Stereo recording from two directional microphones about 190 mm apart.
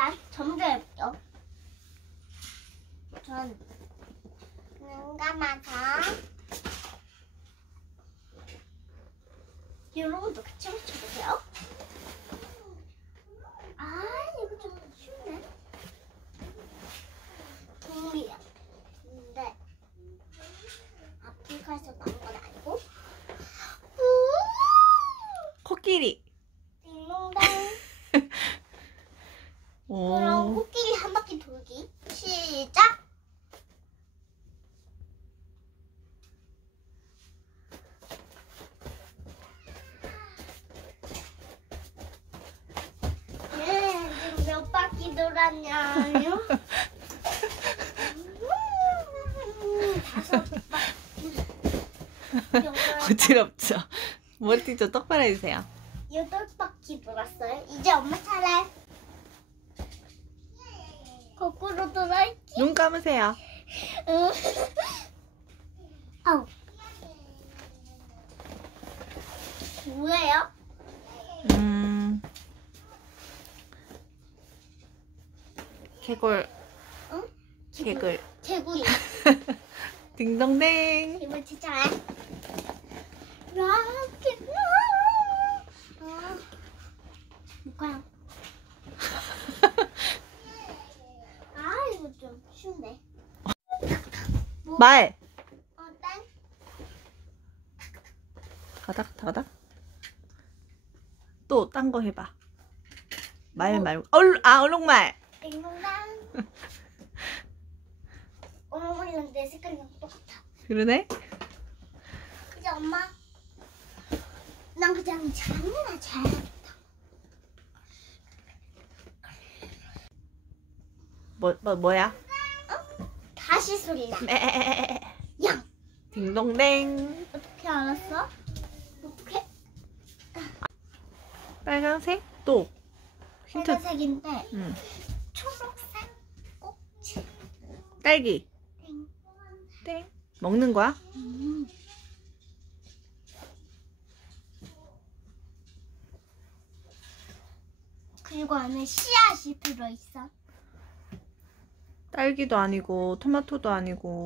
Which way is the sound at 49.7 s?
30° right (ahead or behind).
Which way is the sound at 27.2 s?
30° right (ahead or behind).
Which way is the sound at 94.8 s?
15° right (ahead or behind).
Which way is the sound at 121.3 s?
10° right (ahead or behind).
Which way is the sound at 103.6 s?
5° right (ahead or behind).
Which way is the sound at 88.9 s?
25° right (ahead or behind).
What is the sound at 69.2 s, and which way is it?
Vehicle, 25° right (ahead or behind).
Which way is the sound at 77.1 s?
25° right (ahead or behind).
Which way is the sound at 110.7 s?
10° right (ahead or behind).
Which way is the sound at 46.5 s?
30° right (ahead or behind).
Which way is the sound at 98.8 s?
20° right (ahead or behind).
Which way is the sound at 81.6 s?
5° left (ahead or behind).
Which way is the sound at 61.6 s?
15° right (ahead or behind).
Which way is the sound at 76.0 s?
15° right (ahead or behind).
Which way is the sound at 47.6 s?
25° right (ahead or behind).